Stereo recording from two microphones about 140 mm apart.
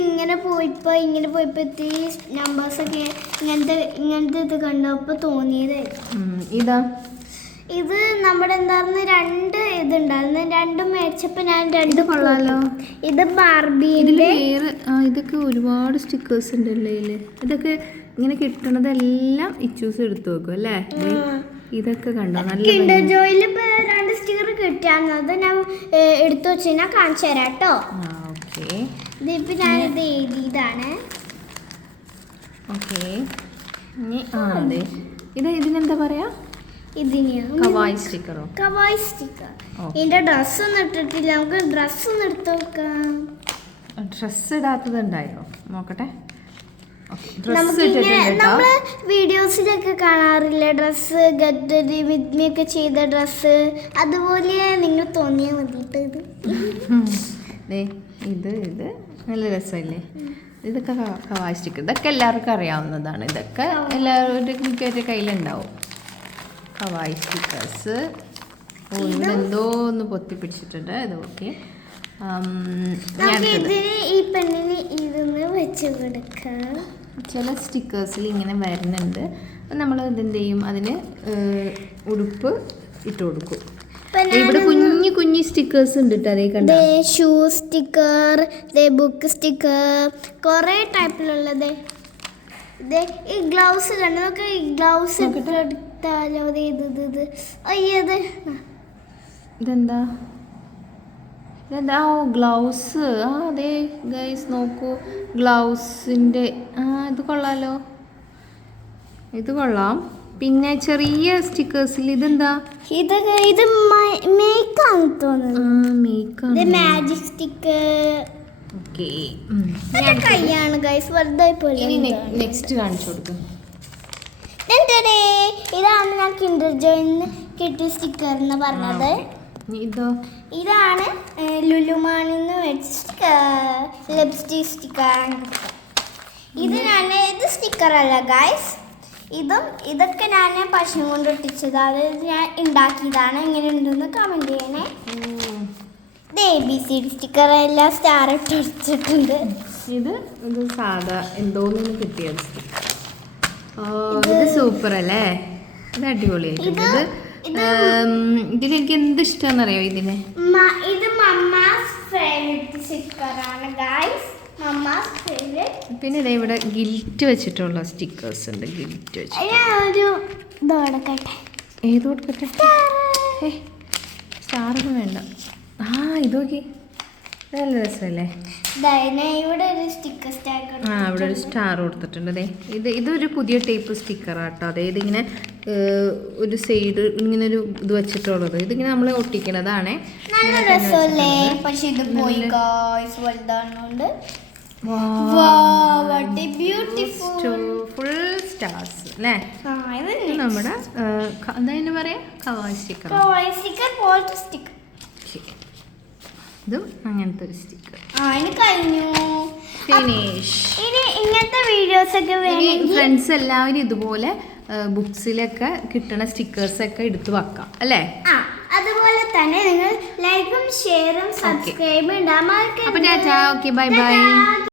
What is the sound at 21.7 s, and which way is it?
A woman's voice, 15° right (ahead or behind).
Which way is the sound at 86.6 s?
90° left.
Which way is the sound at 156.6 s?
35° left (ahead or behind).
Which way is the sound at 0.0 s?
85° left.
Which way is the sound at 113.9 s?
35° left (ahead or behind).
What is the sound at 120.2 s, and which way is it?
A child's voice, 70° left (ahead or behind).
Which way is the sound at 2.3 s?
60° left (ahead or behind).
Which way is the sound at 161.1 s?
80° left.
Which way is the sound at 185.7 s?
25° right (ahead or behind).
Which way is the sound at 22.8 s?
65° left (ahead or behind).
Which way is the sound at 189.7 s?
15° right (ahead or behind).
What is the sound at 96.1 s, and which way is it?
Child singing, 55° left (ahead or behind).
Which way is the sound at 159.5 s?
30° right (ahead or behind).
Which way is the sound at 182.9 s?
10° right (ahead or behind).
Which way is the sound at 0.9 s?
70° left (ahead or behind).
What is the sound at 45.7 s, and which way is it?
A woman's voice, 15° right (ahead or behind).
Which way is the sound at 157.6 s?
25° right (ahead or behind).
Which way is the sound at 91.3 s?
90° left.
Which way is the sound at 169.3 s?
20° left (ahead or behind).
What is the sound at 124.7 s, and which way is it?
A child's voice, 60° left (ahead or behind).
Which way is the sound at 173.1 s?
Centre (ahead or behind).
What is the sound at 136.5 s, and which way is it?
A child's voice, 70° left (ahead or behind).